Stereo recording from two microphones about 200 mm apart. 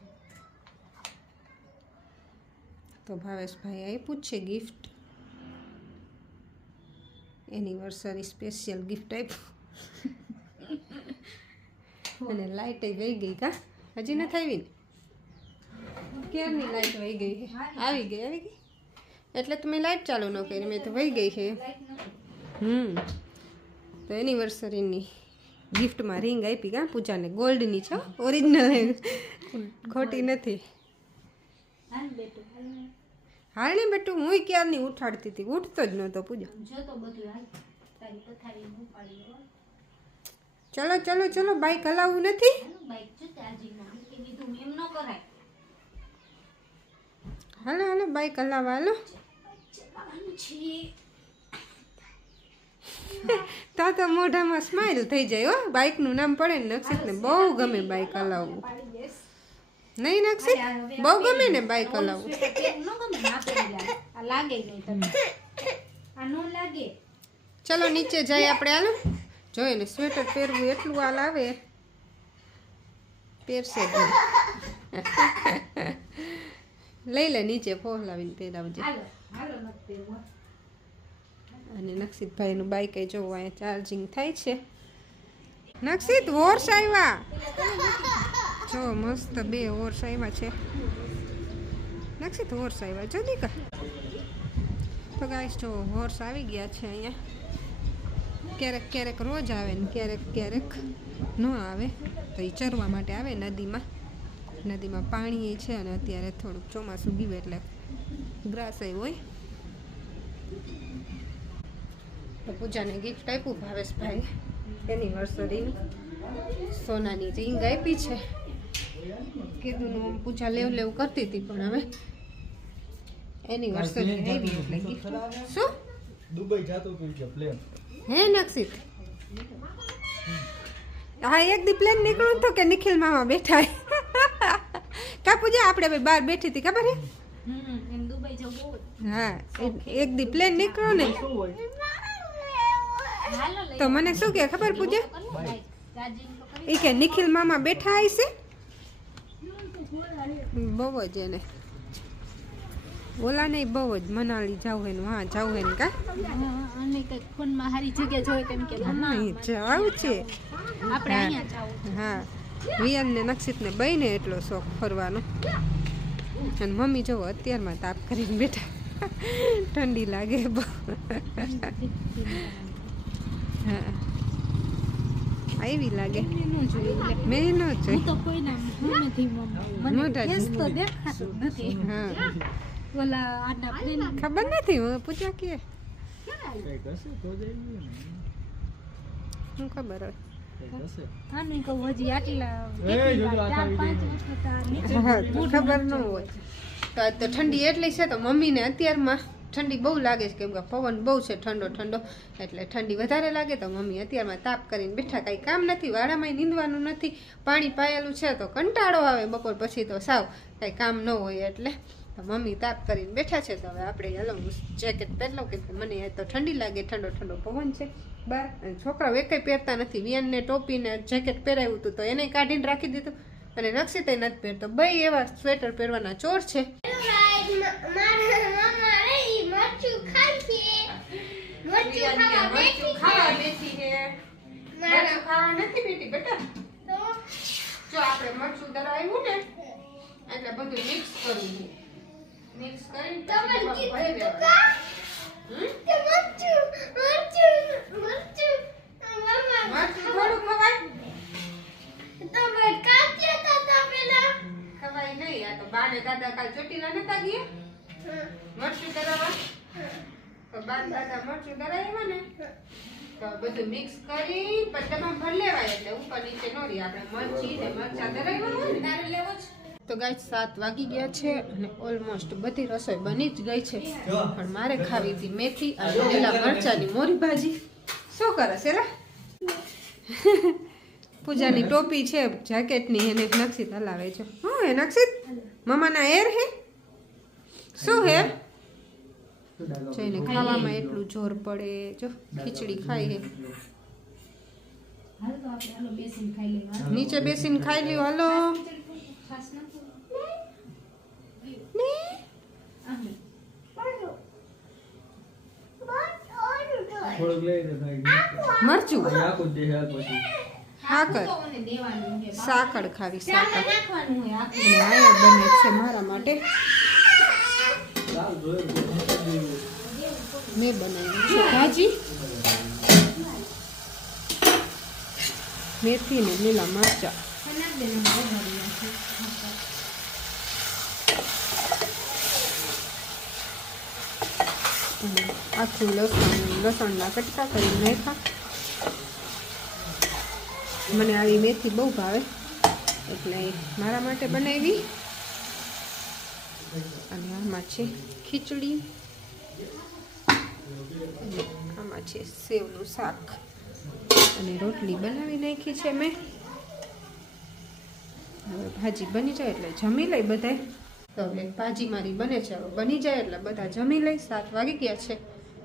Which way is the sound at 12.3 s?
15° right (ahead or behind).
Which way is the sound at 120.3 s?
5° left (ahead or behind).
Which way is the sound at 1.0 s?
5° right (ahead or behind).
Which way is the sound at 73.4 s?
Centre (ahead or behind).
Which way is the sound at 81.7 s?
25° right (ahead or behind).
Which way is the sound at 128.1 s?
10° left (ahead or behind).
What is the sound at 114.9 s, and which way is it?
A woman's voice, 5° left (ahead or behind).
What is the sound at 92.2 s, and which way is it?
A woman's voice, 5° right (ahead or behind).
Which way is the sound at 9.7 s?
20° left (ahead or behind).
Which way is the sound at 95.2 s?
5° right (ahead or behind).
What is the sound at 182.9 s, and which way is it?
Speech, 10° left (ahead or behind).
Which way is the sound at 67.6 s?
Centre (ahead or behind).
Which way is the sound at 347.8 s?
5° right (ahead or behind).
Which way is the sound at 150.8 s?
10° left (ahead or behind).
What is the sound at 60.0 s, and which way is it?
Speech, centre (ahead or behind).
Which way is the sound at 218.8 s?
10° left (ahead or behind).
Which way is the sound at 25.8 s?
10° right (ahead or behind).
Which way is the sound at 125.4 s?
Centre (ahead or behind).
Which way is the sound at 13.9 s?
5° right (ahead or behind).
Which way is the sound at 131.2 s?
10° left (ahead or behind).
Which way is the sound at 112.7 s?
Centre (ahead or behind).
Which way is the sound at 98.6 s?
Centre (ahead or behind).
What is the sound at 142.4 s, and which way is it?
Cat, 10° right (ahead or behind).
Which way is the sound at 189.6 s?
10° right (ahead or behind).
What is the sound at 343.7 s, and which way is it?
A woman's voice, centre (ahead or behind).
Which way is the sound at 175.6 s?
Centre (ahead or behind).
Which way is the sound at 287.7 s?
5° right (ahead or behind).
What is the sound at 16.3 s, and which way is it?
A woman's voice, 5° right (ahead or behind).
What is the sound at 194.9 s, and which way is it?
Speech, 20° left (ahead or behind).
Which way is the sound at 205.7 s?
Centre (ahead or behind).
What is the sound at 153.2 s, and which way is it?
A woman's voice, 10° left (ahead or behind).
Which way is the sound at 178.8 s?
20° left (ahead or behind).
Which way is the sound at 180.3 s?
15° left (ahead or behind).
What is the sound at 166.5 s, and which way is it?
Speech, centre (ahead or behind).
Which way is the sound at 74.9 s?
Centre (ahead or behind).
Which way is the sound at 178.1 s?
30° left (ahead or behind).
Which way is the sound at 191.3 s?
15° left (ahead or behind).